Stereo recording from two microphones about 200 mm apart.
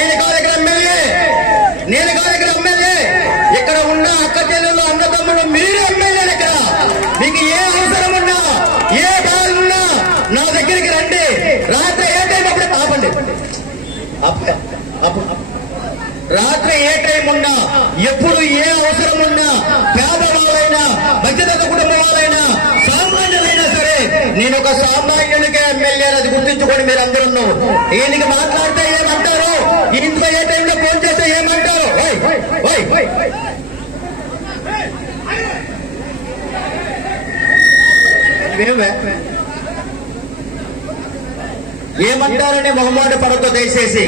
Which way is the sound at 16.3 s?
45° right (ahead or behind).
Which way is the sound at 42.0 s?
45° right (ahead or behind).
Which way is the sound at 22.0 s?
45° right (ahead or behind).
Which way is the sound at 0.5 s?
45° right (ahead or behind).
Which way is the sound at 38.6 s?
45° right (ahead or behind).